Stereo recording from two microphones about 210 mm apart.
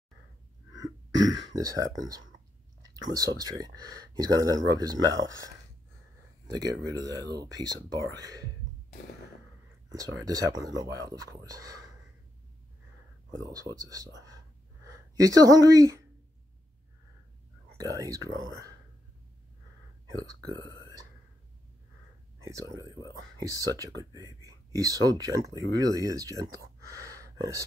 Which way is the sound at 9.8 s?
15° right (ahead or behind).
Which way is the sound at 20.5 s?
15° left (ahead or behind).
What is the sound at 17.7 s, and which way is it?
Speech, 15° right (ahead or behind).